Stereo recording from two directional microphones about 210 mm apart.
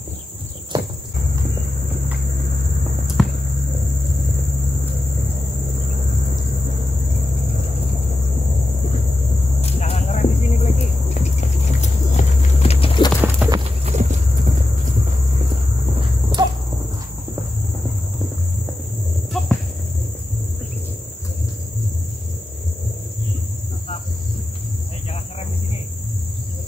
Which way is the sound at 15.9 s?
25° right (ahead or behind).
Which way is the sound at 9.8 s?
30° left (ahead or behind).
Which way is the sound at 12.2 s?
30° left (ahead or behind).